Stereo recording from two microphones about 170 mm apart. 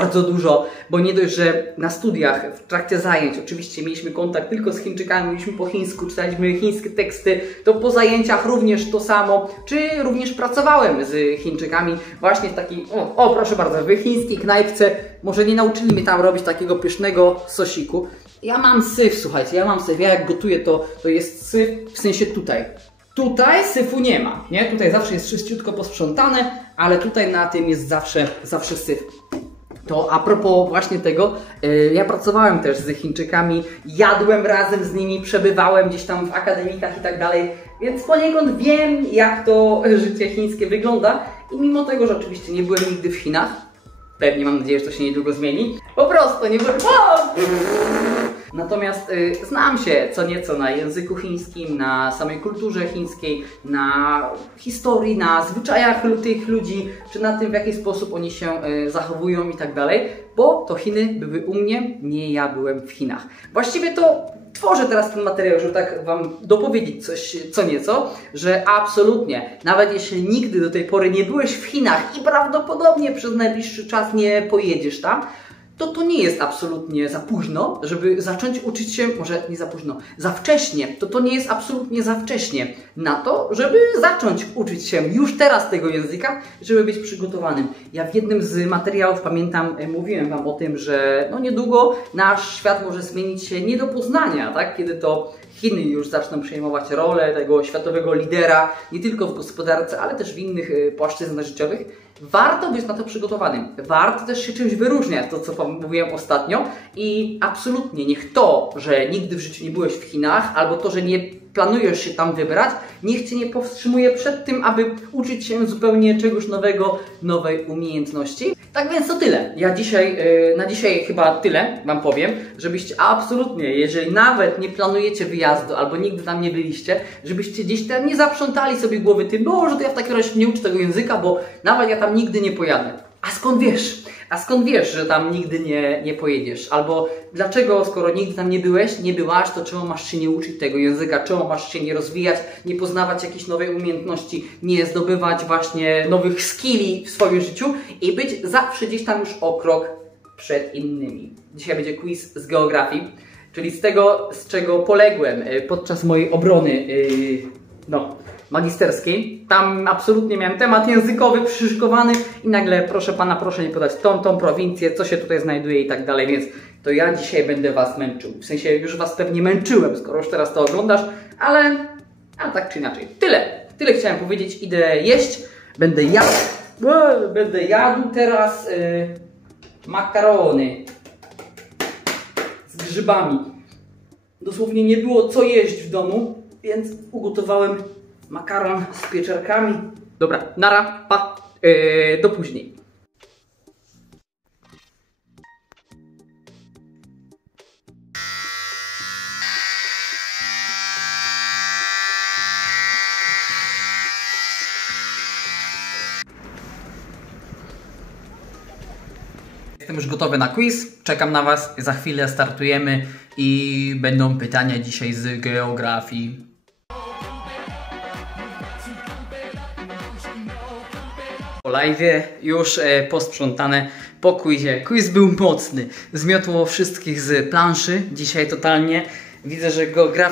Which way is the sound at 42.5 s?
Centre (ahead or behind).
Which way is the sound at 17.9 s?
55° left (ahead or behind).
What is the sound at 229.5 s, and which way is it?
Speech, 15° right (ahead or behind).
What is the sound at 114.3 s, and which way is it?
Speech, 5° left (ahead or behind).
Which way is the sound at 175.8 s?
15° left (ahead or behind).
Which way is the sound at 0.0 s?
Centre (ahead or behind).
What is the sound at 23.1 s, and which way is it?
Speech, 45° left (ahead or behind).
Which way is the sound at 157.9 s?
15° left (ahead or behind).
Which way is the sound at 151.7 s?
Centre (ahead or behind).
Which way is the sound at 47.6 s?
Centre (ahead or behind).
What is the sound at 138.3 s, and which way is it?
Speech, 5° right (ahead or behind).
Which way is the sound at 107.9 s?
Centre (ahead or behind).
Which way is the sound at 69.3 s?
Centre (ahead or behind).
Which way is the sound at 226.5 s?
10° right (ahead or behind).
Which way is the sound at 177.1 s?
5° right (ahead or behind).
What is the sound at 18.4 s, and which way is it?
Speech, 35° left (ahead or behind).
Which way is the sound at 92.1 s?
Centre (ahead or behind).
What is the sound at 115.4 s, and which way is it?
Speech, centre (ahead or behind).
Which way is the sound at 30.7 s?
5° left (ahead or behind).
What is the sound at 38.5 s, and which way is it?
A man's voice, 5° right (ahead or behind).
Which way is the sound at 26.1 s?
45° left (ahead or behind).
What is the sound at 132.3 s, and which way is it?
Speech, 5° right (ahead or behind).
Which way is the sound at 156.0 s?
45° left (ahead or behind).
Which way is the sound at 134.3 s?
Centre (ahead or behind).